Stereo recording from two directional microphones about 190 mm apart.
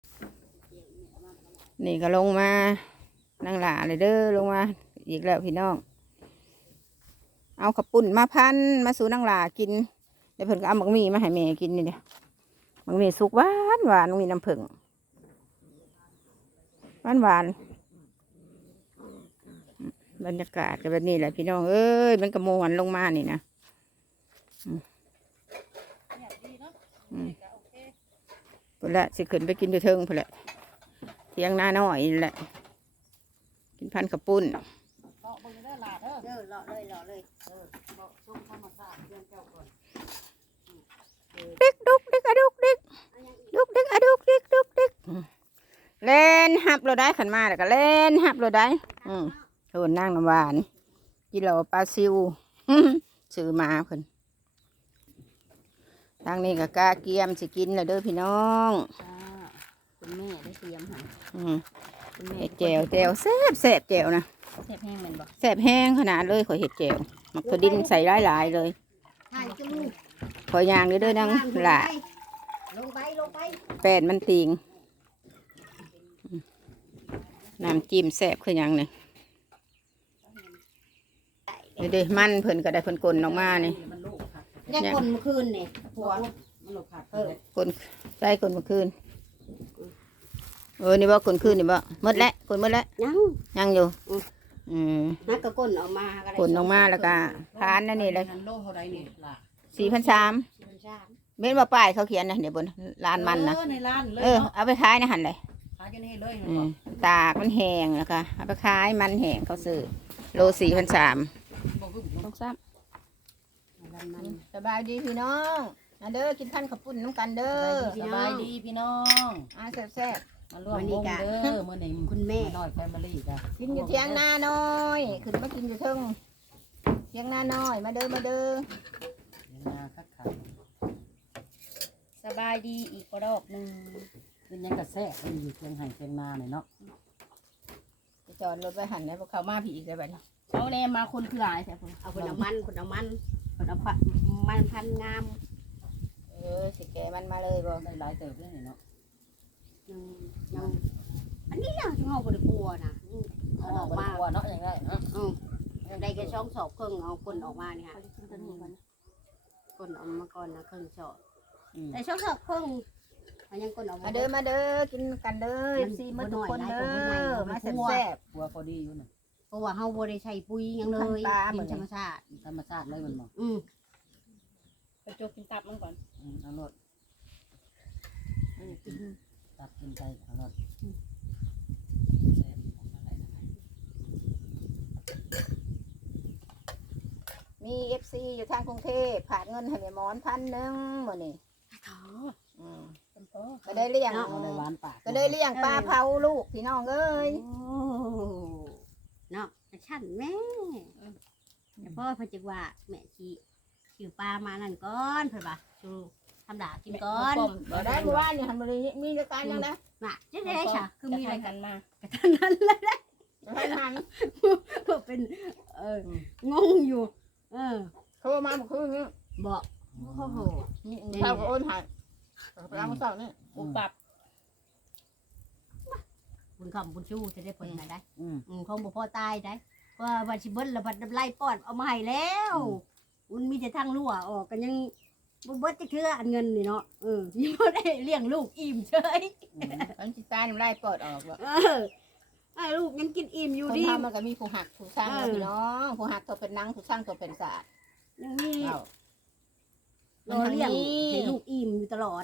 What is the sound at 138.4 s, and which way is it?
Speech, 20° right (ahead or behind).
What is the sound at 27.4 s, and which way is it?
Chicken, 50° right (ahead or behind).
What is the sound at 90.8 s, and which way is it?
Speech, centre (ahead or behind).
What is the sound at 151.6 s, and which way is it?
Speech, 5° right (ahead or behind).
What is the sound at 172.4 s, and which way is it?
Speech, 20° left (ahead or behind).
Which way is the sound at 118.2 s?
25° left (ahead or behind).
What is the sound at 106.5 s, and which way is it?
A woman's voice, 5° right (ahead or behind).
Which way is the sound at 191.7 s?
Centre (ahead or behind).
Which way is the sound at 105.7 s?
35° left (ahead or behind).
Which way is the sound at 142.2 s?
5° left (ahead or behind).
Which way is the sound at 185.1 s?
15° left (ahead or behind).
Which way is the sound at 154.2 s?
20° left (ahead or behind).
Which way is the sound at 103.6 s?
35° left (ahead or behind).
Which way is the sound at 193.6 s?
20° right (ahead or behind).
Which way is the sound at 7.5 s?
15° right (ahead or behind).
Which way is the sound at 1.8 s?
5° right (ahead or behind).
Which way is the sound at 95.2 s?
25° right (ahead or behind).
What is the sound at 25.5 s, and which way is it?
Dishes, 55° right (ahead or behind).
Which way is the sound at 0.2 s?
50° left (ahead or behind).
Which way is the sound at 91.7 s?
Centre (ahead or behind).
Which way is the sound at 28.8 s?
10° right (ahead or behind).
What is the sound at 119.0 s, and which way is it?
Speech, 40° left (ahead or behind).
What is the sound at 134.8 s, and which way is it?
Speech, 20° left (ahead or behind).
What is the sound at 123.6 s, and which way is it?
Speech, 25° right (ahead or behind).